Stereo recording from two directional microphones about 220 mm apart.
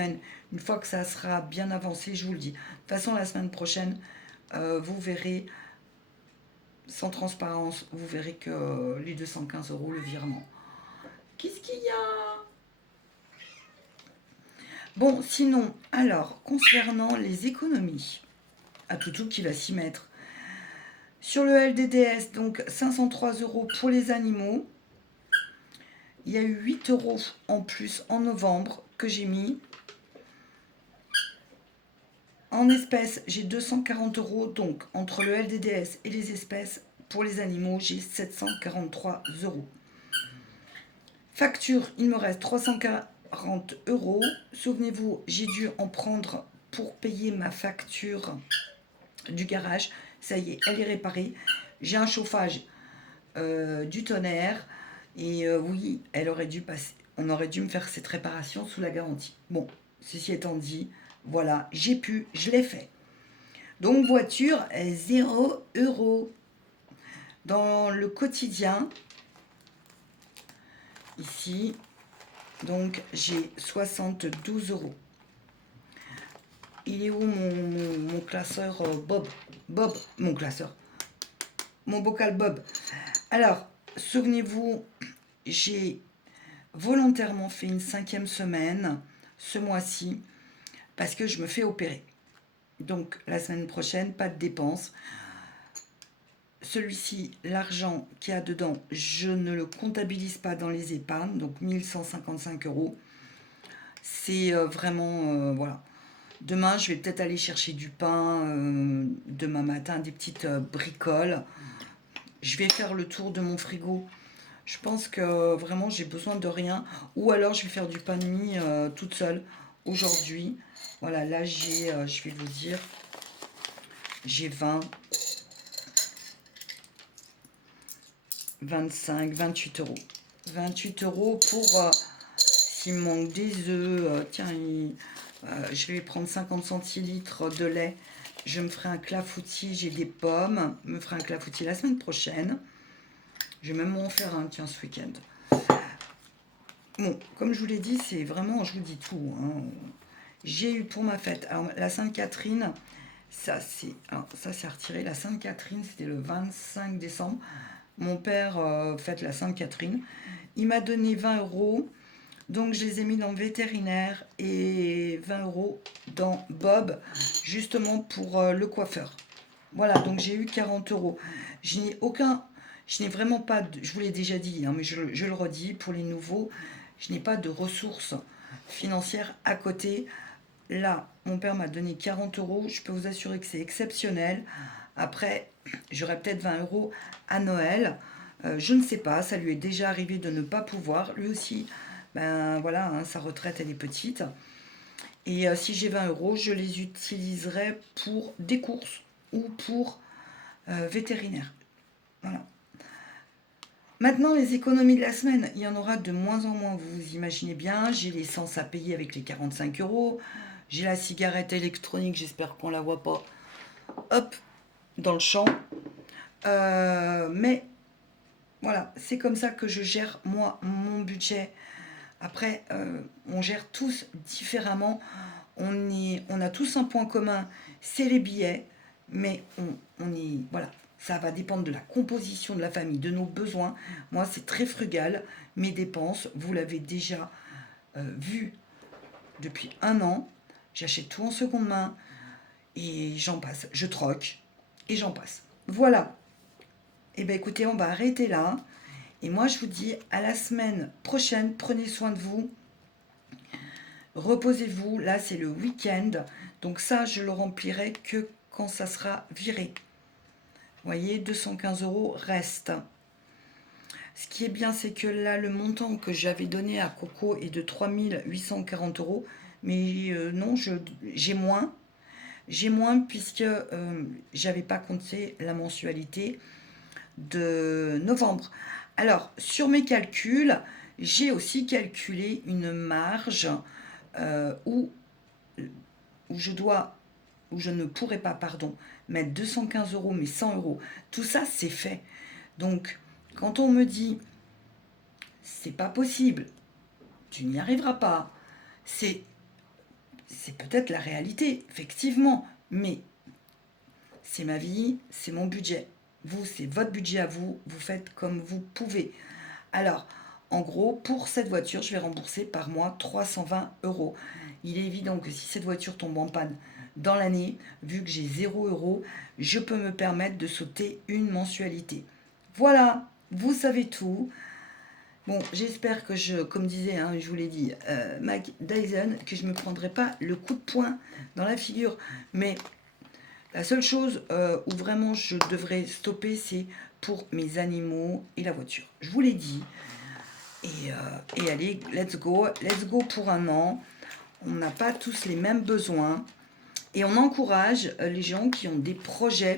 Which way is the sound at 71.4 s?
50° left (ahead or behind).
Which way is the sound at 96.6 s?
45° left (ahead or behind).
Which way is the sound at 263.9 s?
45° left (ahead or behind).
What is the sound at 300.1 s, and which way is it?
Speech, 45° left (ahead or behind).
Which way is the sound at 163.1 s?
45° left (ahead or behind).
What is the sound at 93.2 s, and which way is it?
Speech, 45° left (ahead or behind).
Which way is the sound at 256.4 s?
45° left (ahead or behind).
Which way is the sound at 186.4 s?
45° left (ahead or behind).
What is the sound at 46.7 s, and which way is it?
Speech, 45° left (ahead or behind).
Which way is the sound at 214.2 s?
50° left (ahead or behind).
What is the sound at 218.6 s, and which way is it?
Speech, 45° left (ahead or behind).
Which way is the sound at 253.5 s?
45° left (ahead or behind).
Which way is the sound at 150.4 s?
45° left (ahead or behind).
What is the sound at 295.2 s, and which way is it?
Speech, 50° left (ahead or behind).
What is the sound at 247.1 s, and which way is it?
Speech, 45° left (ahead or behind).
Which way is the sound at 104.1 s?
45° left (ahead or behind).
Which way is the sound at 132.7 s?
45° left (ahead or behind).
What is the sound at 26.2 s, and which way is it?
Speech, 45° left (ahead or behind).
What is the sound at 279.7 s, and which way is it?
Speech, 45° left (ahead or behind).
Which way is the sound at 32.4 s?
45° left (ahead or behind).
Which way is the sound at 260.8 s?
45° left (ahead or behind).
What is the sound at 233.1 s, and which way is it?
Speech, 50° left (ahead or behind).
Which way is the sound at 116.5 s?
45° left (ahead or behind).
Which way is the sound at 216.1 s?
45° left (ahead or behind).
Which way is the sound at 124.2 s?
45° left (ahead or behind).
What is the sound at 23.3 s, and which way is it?
Speech, 45° left (ahead or behind).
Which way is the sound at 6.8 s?
45° left (ahead or behind).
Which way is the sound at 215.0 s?
35° left (ahead or behind).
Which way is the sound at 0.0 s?
45° left (ahead or behind).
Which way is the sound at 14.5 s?
50° left (ahead or behind).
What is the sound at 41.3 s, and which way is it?
Speech, 45° left (ahead or behind).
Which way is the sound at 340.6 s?
45° left (ahead or behind).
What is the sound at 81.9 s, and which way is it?
Speech, 45° left (ahead or behind).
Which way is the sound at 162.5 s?
45° left (ahead or behind).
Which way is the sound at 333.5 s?
45° left (ahead or behind).